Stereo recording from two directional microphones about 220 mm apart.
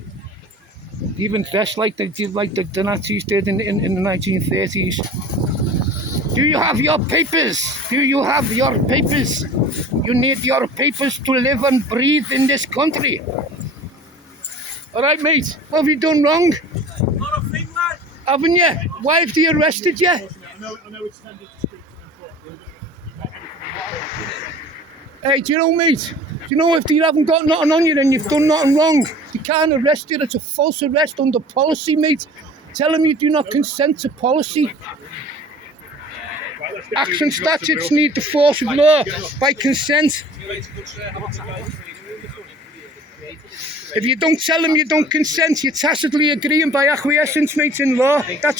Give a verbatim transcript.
Even dressed like the like the, the Nazis did in, in in the nineteen thirties. Do you have your papers? Do you have your papers? You need your papers to live and breathe in this country. All right, mate. What have you done wrong? Not a thing, lad. Haven't you? Why have they arrested you? I know, I know it's tended to speak to them. Hey, do you know, mate? Do you know if they haven't got nothing on you, then you've done nothing wrong. They can't arrest you. It's a false arrest under policy, mate. Tell them you do not consent to policy. Acts and statutes need the force of law by consent. If you don't tell them you don't consent, you're tacitly agreeing by acquiescence, mate, in law. That's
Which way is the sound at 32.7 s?
20° right (ahead or behind).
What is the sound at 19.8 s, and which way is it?
Speech, 20° right (ahead or behind).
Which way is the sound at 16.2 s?
15° right (ahead or behind).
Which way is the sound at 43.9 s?
25° right (ahead or behind).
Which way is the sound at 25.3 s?
20° right (ahead or behind).